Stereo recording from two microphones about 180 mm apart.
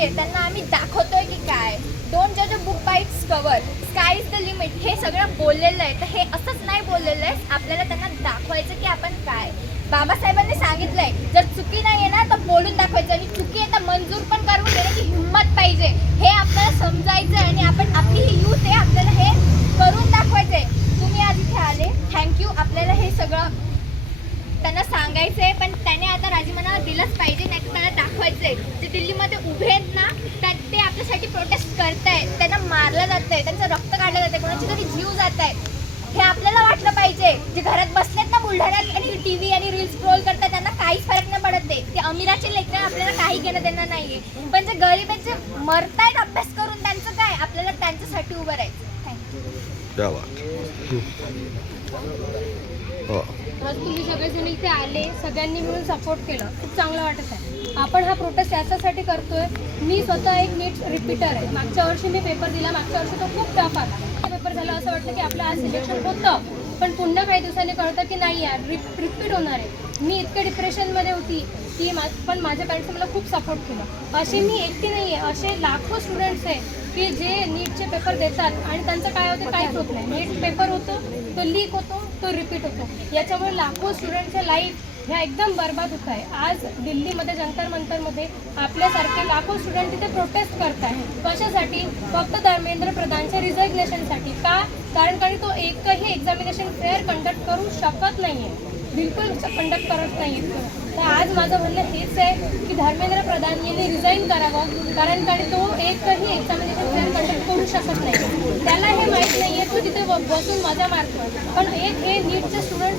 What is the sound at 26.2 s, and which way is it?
A woman's voice, 45° left (ahead or behind).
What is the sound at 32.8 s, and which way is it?
A woman's voice, centre (ahead or behind).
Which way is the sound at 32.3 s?
20° left (ahead or behind).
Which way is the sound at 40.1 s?
10° right (ahead or behind).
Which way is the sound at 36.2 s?
10° right (ahead or behind).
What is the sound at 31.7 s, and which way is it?
Speech, 5° left (ahead or behind).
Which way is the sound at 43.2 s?
10° right (ahead or behind).